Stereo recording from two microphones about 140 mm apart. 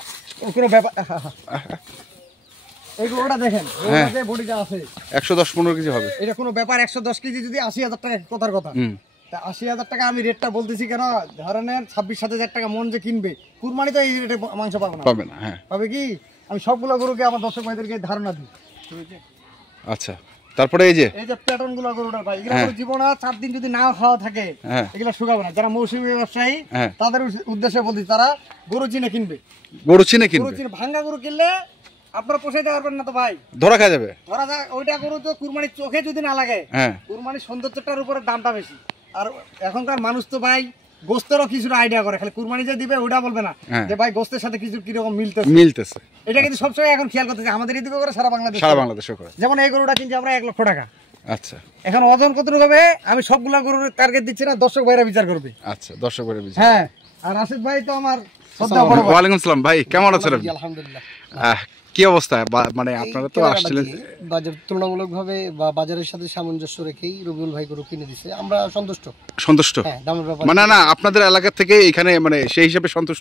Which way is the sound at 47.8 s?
55° right (ahead or behind).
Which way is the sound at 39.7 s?
25° right (ahead or behind).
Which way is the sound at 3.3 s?
15° left (ahead or behind).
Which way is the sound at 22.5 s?
5° right (ahead or behind).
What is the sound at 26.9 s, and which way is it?
Speech, 65° right (ahead or behind).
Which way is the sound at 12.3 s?
60° right (ahead or behind).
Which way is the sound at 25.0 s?
65° right (ahead or behind).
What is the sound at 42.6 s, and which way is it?
Speech, 60° right (ahead or behind).